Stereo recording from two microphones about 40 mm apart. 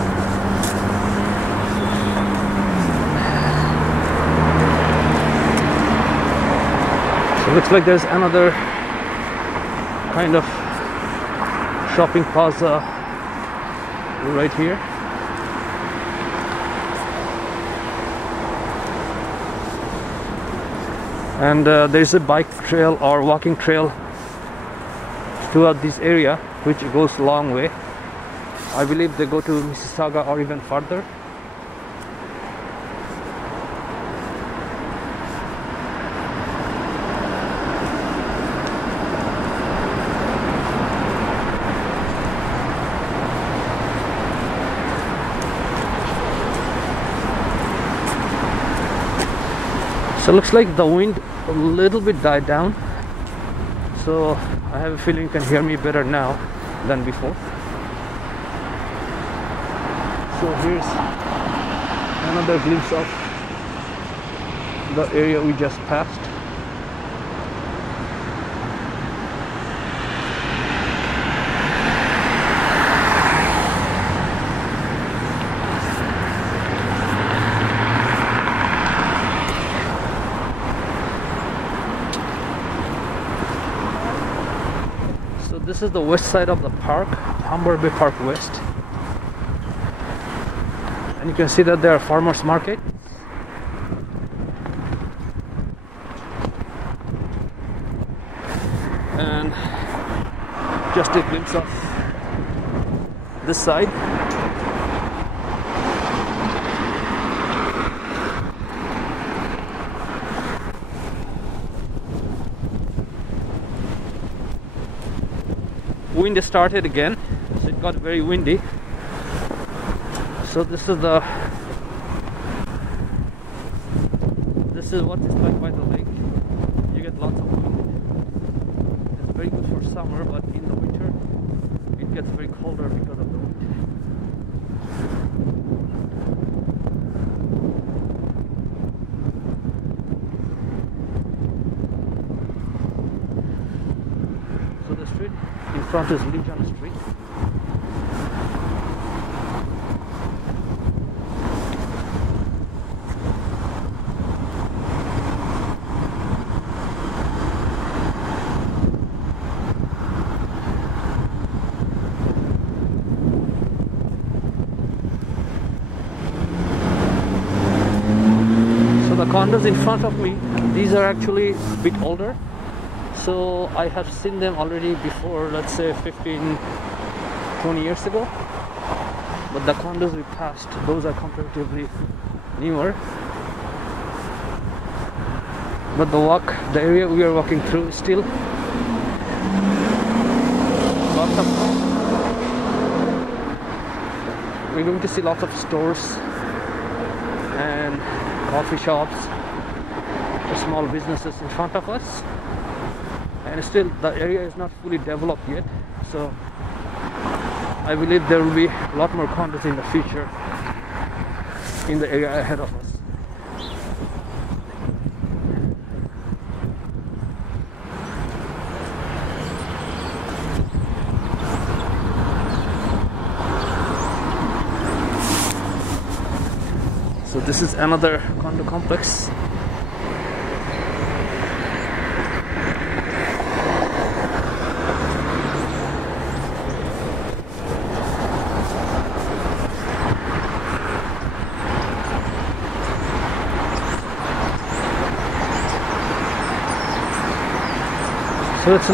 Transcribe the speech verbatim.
So it looks like there's another kind of shopping plaza right here. And uh, there's a bike trail or walking trail throughout this area, which goes a long way. I believe they go to Mississauga or even further. So it looks like the wind a little bit died down, so I have a feeling you can hear me better now than before. So here's another glimpse of the area we just passed. This is the west side of the park, Humber Bay Park West, and you can see that there are farmers market. And just a glimpse of this side. Wind started again, so it got very windy. So this is the this is what is like by the lake. You get lots of wind. It's very good for summer, but in the winter it gets very colder because of the wind. So the street in front is Legion Street. So the condos in front of me, these are actually a bit older. So I have seen them already before, let's say fifteen, twenty years ago. But the condos we passed, those are comparatively newer. But the walk, the area we are walking through is still lots of, we're going to see lots of stores and coffee shops, small businesses in front of us. And still the area is not fully developed yet, so I believe there will be a lot more condos in the future in the area ahead of us. So this is another condo complex. So it's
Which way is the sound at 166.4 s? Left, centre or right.
Right.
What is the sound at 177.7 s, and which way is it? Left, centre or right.
Speech, left.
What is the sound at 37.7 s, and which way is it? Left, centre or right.
Vehicle, centre.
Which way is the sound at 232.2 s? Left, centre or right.
Right.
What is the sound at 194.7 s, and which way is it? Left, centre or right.
Speech, left.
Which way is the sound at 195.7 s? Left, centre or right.
Left.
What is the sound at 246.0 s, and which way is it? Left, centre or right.
Vehicle, centre.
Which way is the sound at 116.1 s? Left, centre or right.
Left.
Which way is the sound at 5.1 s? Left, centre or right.
Right.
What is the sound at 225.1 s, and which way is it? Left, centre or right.
Vehicle, right.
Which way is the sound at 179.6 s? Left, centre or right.
Left.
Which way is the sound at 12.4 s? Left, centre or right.
Left.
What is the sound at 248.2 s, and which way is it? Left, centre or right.
Vehicle, right.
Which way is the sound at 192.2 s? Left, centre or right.
Centre.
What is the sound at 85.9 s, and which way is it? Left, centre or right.
Speech, left.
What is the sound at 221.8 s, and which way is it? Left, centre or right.
Vehicle, right.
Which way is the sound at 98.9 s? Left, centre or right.
Centre.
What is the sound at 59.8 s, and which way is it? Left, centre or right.
Vehicle, right.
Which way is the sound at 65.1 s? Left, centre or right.
Centre.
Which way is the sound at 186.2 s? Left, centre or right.
Left.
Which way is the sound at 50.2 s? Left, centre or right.
Left.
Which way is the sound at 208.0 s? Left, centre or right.
Left.